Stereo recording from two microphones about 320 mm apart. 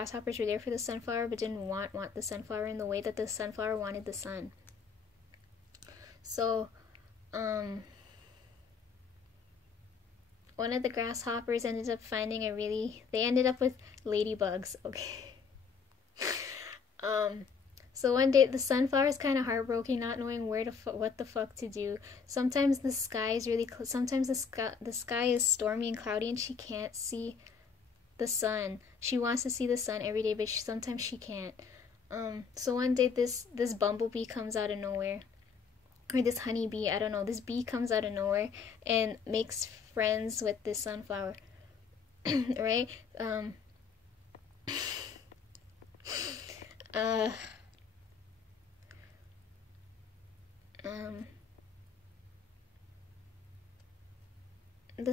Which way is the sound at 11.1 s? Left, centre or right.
Centre.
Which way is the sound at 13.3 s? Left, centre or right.
Centre.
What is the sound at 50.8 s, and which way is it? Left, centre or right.
Speech, centre.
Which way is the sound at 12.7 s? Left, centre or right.
Right.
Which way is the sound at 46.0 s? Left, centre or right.
Centre.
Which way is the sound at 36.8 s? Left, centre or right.
Centre.